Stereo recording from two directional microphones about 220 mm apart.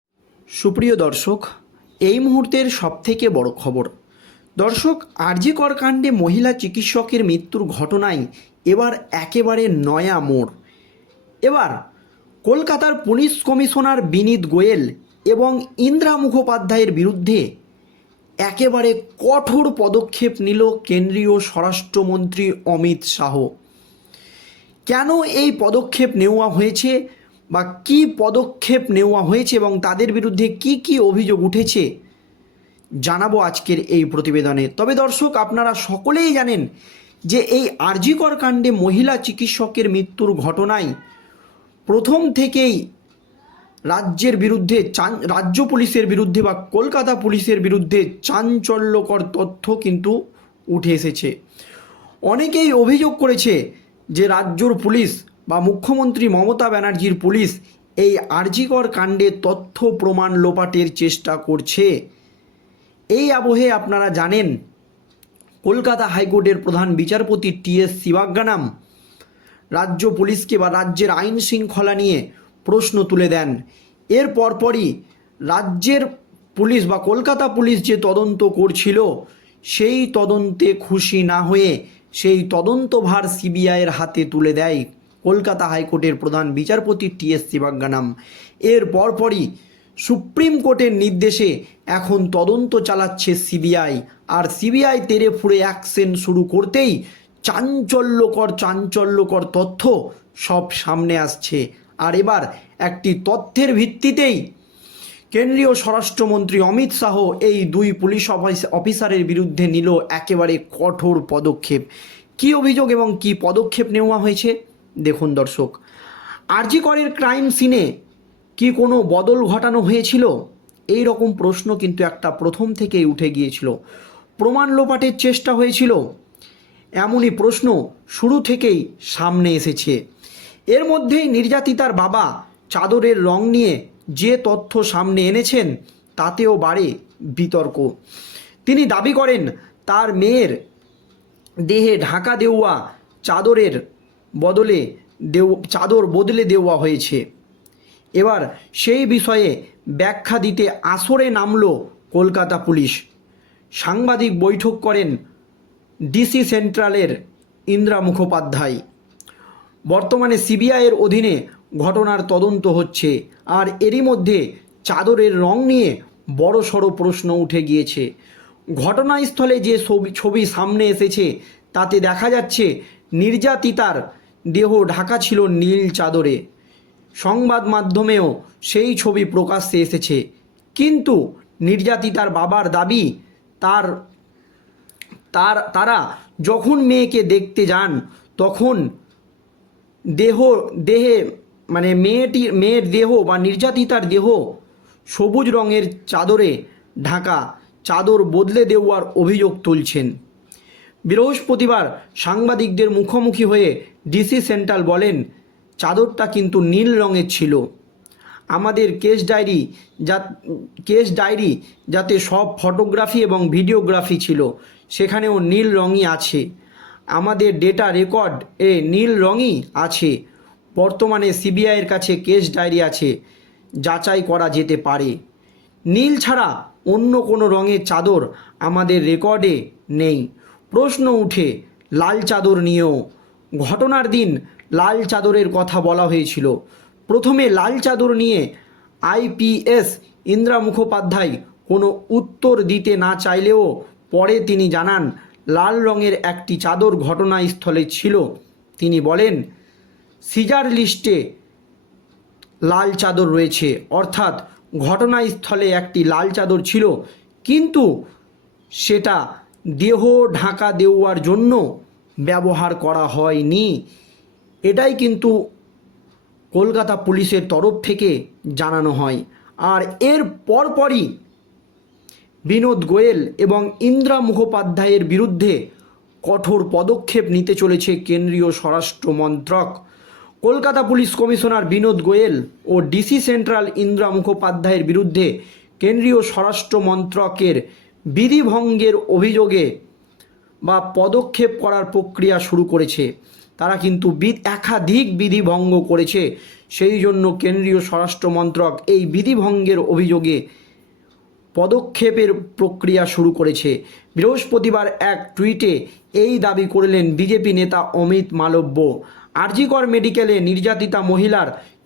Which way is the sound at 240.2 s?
50° left (ahead or behind).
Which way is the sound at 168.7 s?
50° left (ahead or behind).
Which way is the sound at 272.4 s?
50° left (ahead or behind).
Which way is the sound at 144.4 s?
50° left (ahead or behind).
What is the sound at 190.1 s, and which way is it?
A man's voice, 50° left (ahead or behind).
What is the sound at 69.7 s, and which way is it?
Speech, 45° left (ahead or behind).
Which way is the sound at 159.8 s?
50° left (ahead or behind).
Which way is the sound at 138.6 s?
50° left (ahead or behind).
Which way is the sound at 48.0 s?
45° left (ahead or behind).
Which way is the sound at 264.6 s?
50° left (ahead or behind).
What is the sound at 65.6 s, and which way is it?
Speech, 45° left (ahead or behind).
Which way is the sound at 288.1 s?
50° left (ahead or behind).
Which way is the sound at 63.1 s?
45° left (ahead or behind).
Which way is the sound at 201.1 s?
50° left (ahead or behind).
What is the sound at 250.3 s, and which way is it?
Speech, 50° left (ahead or behind).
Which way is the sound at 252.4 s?
50° left (ahead or behind).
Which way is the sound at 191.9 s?
50° left (ahead or behind).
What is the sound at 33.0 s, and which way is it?
Speech, 50° left (ahead or behind).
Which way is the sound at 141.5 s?
50° left (ahead or behind).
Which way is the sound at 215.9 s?
50° left (ahead or behind).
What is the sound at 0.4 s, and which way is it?
Speech, 45° left (ahead or behind).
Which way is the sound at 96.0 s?
45° left (ahead or behind).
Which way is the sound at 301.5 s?
50° left (ahead or behind).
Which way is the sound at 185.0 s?
50° left (ahead or behind).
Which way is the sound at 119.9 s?
45° left (ahead or behind).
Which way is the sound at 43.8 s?
45° left (ahead or behind).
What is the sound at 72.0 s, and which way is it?
A man's voice, 45° left (ahead or behind).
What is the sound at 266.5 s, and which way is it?
A man's voice, 50° left (ahead or behind).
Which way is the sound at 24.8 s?
50° left (ahead or behind).